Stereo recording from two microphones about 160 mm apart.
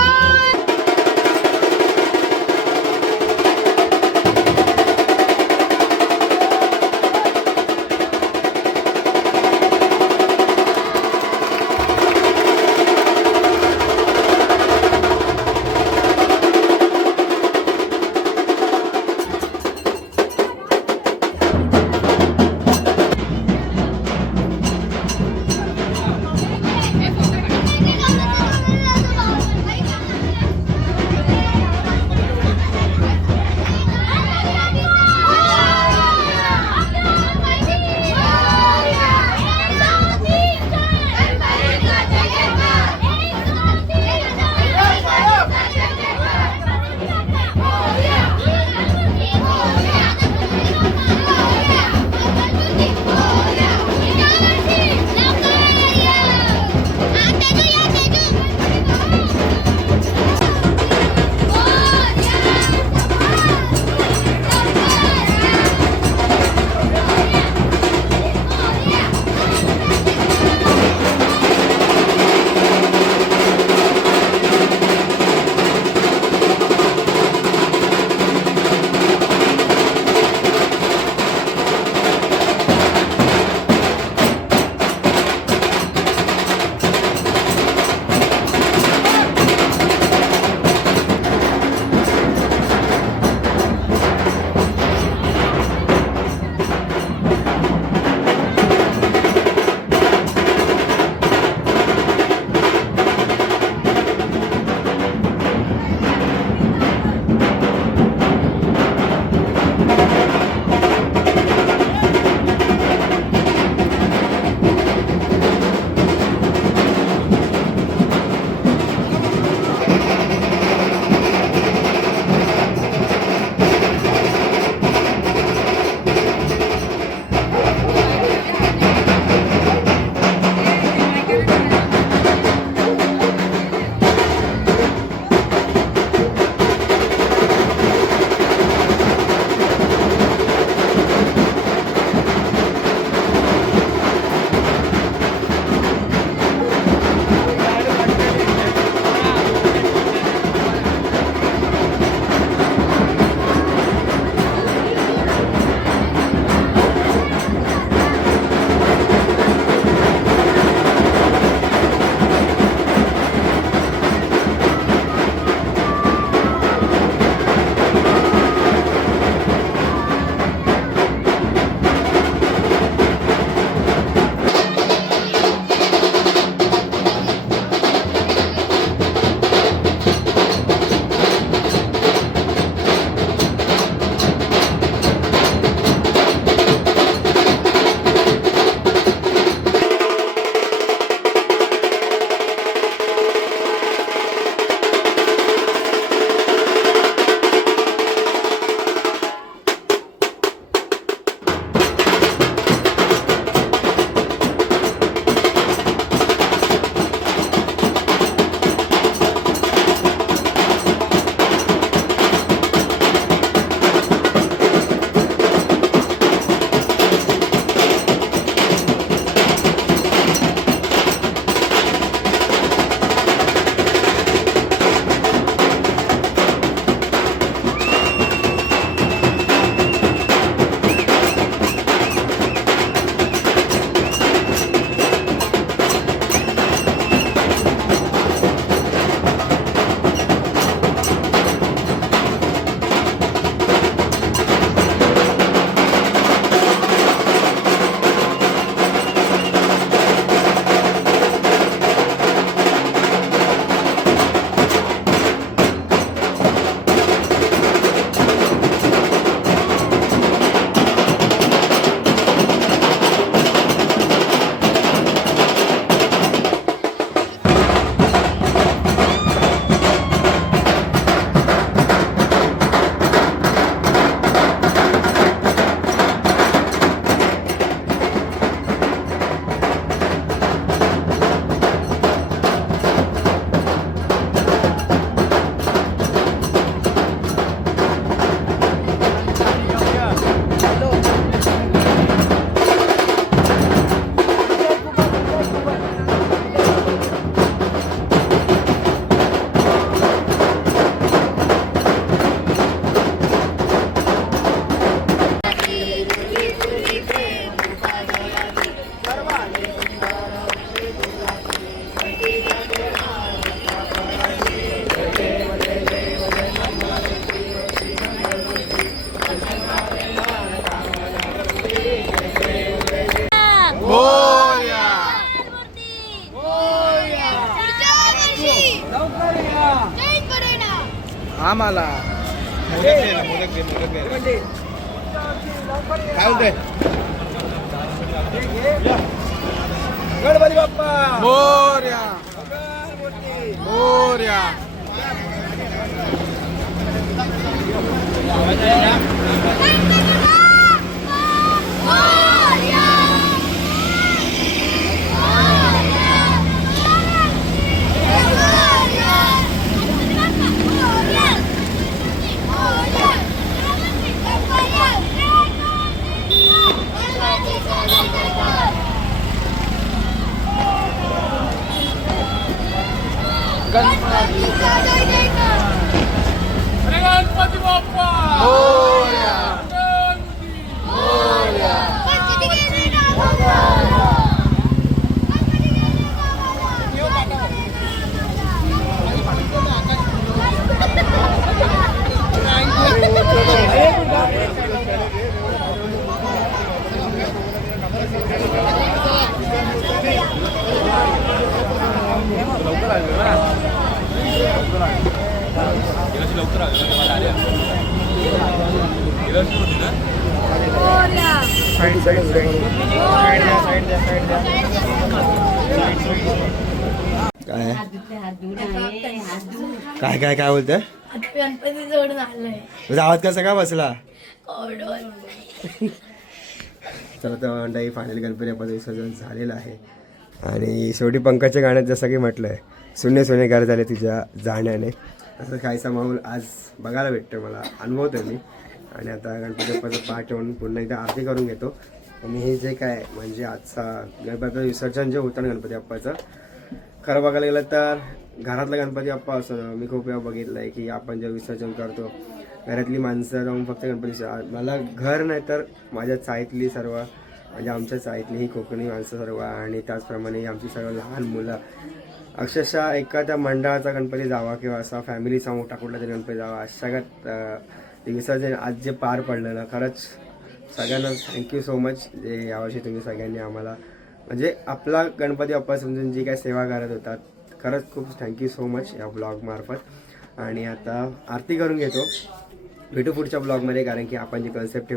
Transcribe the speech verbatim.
आम्हाला गणपती बाप्पा मोरया मोरया गणपती बाप्पा मोरया मोरया लवकर आलो ना लवकर आलो मला आल्या होती ना साईड साईड साईड द्या साईड द्या साईड द्या काय काय काय काय बोलतोय गणपती जोडून आलोय आवाज कसा का बसला चला तर मंडळी फायनल गणपती बाप्पाचं विसर्जन झालेलं आहे आणि शेवटी पंकजच्या गाण्यात जसं की म्हटलंय सुने सुने घर झाले तुझ्या जाण्याने असं काहीसा माहोल आज बघायला भेटतं मला अनुभवतोय मी आणि आता गणपती बाप्पाचं पाठ ठेवून पुन्हा एकदा आरती करून घेतो आणि हे जे काय म्हणजे आजचा गणपतीचं विसर्जन जे होतं ना गणपती बाप्पाचं खरं बघायला गेलं तर घरातला गणपती बाप्पा असं मी खूप वेळा बघितलं आहे की आपण जे विसर्जन करतो घरातली माणसं जाऊन फक्त गणपती मला घर नाही तर माझ्या चाळीतली सर्व म्हणजे आमच्या चाळीतली ही कोकणी माणसं सर्व आणि त्याचप्रमाणे आमची सर्व लहान मुलं अक्षरशः एखाद्या मंडळाचा गणपती जावा किंवा असा फॅमिलीचा मोठा कुठला तरी गणपती जावा अशागत विसर्जन आज जे पार पडलं ना खरंच सगळ्यांना थँक्यू सो मच जे यावर्षी तुम्ही सगळ्यांनी आम्हाला म्हणजे आपला गणपती बाप्पा समजून जी काय सेवा करत होतात खरंच खूप थँक्यू सो मच या ब्लॉगमार्फत आणि आता आरती करून घेतो भेटू पुढच्या ब्लॉगमध्ये कारण की आपण जी कन्सेप्ट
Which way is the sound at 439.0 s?
15° left (ahead or behind).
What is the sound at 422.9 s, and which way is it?
Speech, 20° right (ahead or behind).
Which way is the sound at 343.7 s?
15° right (ahead or behind).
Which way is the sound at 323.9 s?
5° left (ahead or behind).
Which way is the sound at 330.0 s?
40° left (ahead or behind).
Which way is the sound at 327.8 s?
50° left (ahead or behind).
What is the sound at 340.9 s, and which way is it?
Speech, 10° left (ahead or behind).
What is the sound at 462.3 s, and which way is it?
Speech, 10° left (ahead or behind).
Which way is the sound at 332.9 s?
85° left.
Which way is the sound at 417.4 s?
20° right (ahead or behind).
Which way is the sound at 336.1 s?
75° left (ahead or behind).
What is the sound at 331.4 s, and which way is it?
Speech, 20° left (ahead or behind).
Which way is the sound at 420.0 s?
15° right (ahead or behind).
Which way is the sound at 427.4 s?
20° left (ahead or behind).